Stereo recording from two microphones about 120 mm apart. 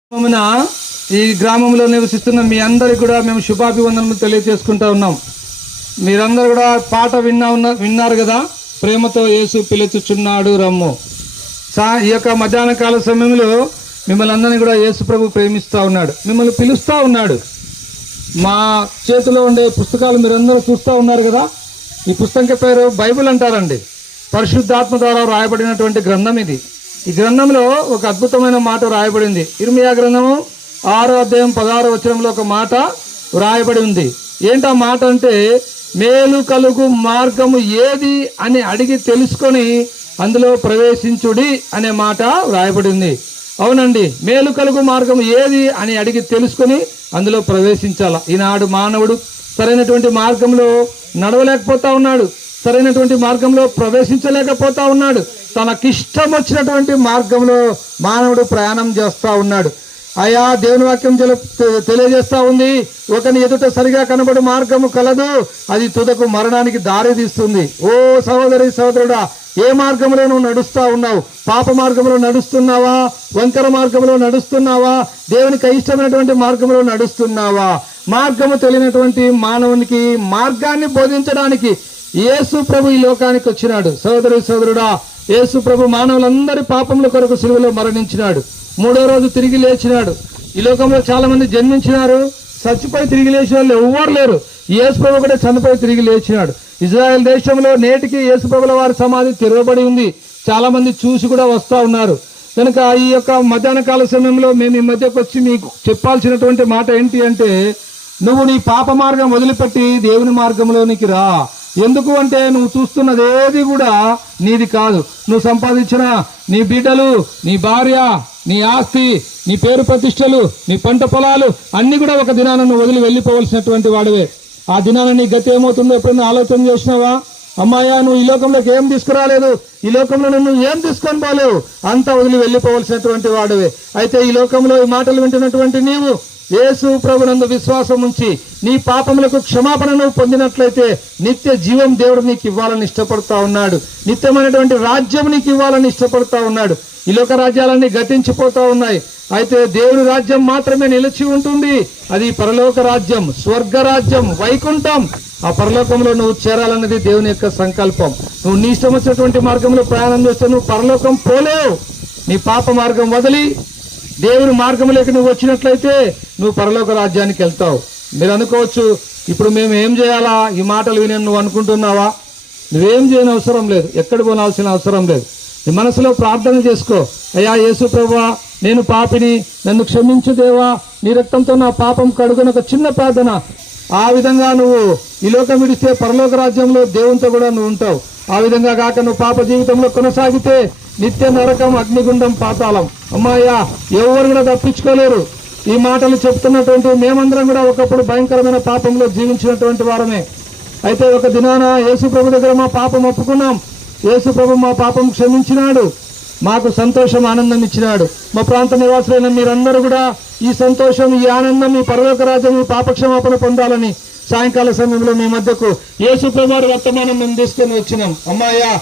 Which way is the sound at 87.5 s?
20° right (ahead or behind).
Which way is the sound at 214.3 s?
Centre (ahead or behind).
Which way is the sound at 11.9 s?
5° left (ahead or behind).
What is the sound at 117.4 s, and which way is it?
A man's voice, 45° right (ahead or behind).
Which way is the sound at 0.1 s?
15° right (ahead or behind).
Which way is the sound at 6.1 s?
Centre (ahead or behind).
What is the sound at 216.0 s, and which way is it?
A man's voice, 55° left (ahead or behind).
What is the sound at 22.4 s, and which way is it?
Speech, 35° right (ahead or behind).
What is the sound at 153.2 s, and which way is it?
Speech, 20° right (ahead or behind).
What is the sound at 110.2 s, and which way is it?
Speech, 35° right (ahead or behind).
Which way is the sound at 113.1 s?
20° right (ahead or behind).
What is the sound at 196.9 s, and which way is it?
A man's voice, 5° right (ahead or behind).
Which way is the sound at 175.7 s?
15° right (ahead or behind).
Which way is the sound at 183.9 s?
20° right (ahead or behind).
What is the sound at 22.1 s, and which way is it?
Speech, 45° right (ahead or behind).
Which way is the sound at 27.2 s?
15° right (ahead or behind).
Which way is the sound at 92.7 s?
20° right (ahead or behind).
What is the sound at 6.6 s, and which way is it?
Speech, 25° left (ahead or behind).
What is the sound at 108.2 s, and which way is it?
Speech, 40° right (ahead or behind).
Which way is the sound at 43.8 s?
10° right (ahead or behind).